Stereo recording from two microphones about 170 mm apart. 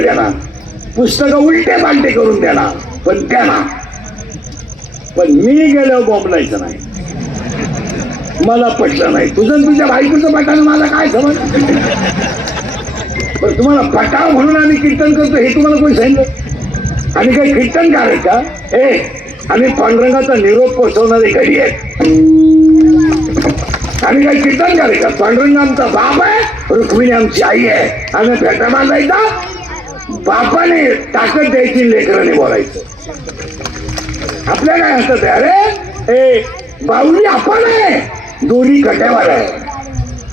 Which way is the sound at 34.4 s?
15° right (ahead or behind).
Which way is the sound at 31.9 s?
15° right (ahead or behind).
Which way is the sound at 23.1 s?
15° right (ahead or behind).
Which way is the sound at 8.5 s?
15° right (ahead or behind).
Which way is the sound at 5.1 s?
15° right (ahead or behind).